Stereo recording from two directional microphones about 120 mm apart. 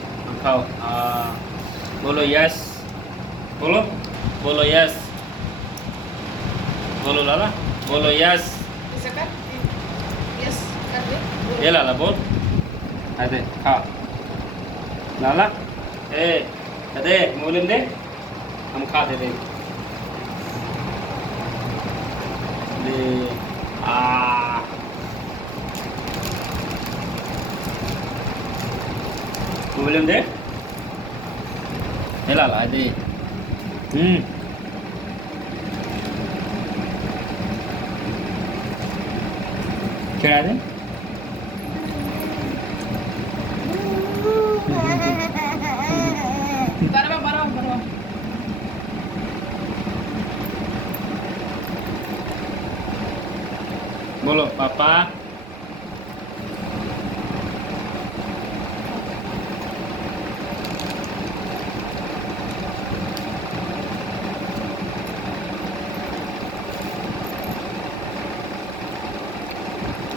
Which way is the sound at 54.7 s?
45° right (ahead or behind).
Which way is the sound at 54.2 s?
30° right (ahead or behind).